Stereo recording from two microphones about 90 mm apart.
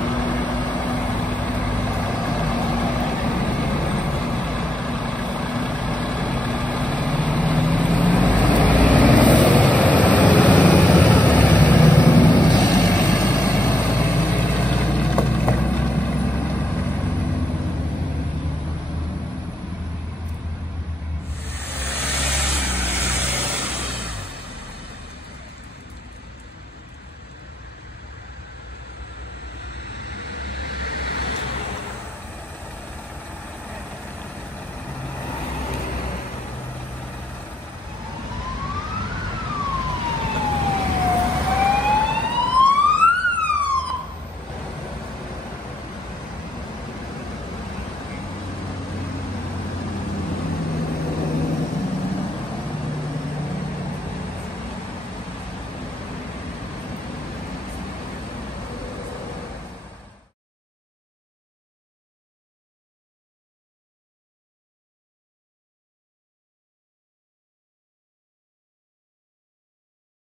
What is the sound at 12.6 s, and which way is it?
Vehicle, 20° left (ahead or behind).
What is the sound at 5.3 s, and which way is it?
Vehicle, 15° left (ahead or behind).